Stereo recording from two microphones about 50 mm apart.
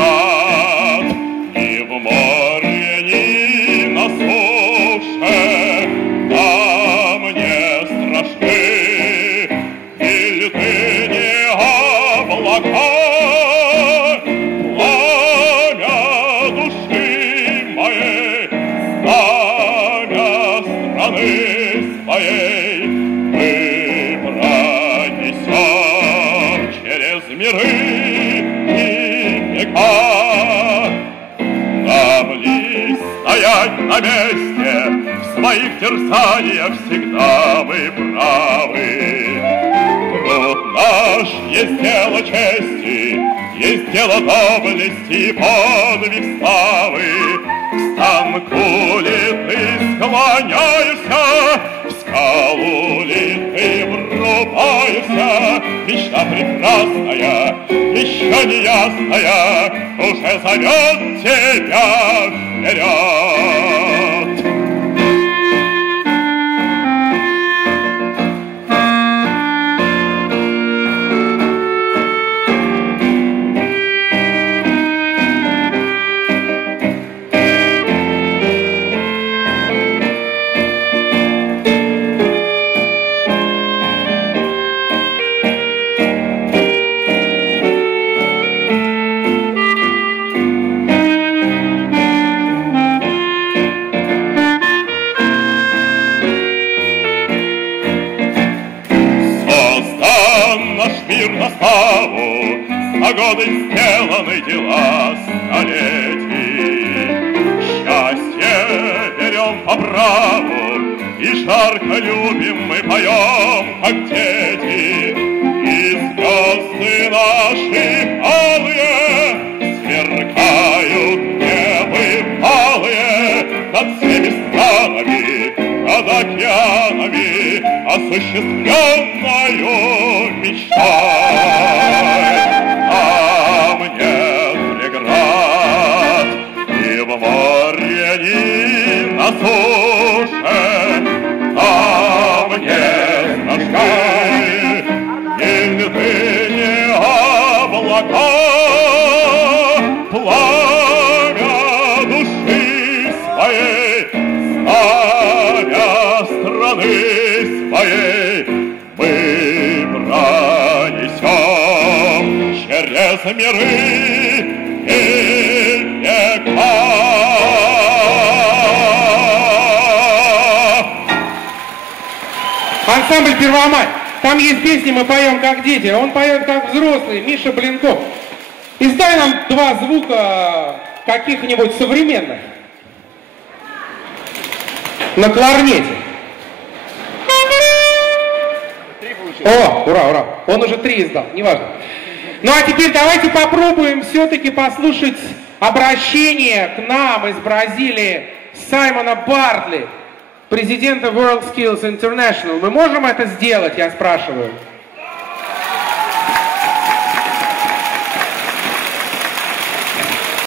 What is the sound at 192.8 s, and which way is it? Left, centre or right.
A man's voice, centre.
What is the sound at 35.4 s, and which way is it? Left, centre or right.
Music, left.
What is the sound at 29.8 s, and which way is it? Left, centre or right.
Music, centre.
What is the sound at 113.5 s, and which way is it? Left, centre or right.
Music, left.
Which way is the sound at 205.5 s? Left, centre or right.
Left.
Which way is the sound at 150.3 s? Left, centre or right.
Centre.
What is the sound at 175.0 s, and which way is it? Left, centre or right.
A man's voice, centre.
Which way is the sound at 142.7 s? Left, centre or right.
Left.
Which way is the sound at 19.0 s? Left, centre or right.
Centre.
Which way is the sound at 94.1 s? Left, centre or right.
Left.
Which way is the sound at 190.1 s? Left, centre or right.
Left.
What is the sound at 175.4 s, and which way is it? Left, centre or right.
A man's voice, left.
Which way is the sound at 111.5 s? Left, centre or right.
Left.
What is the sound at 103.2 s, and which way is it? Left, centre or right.
Music, left.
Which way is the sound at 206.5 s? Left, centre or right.
Left.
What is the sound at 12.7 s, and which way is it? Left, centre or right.
Music, centre.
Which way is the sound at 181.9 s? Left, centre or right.
Left.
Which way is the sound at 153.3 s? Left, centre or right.
Left.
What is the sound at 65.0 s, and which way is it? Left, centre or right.
Music, left.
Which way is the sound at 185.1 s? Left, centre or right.
Left.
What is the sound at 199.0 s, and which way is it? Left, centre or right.
A man's voice, left.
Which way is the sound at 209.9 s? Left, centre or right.
Left.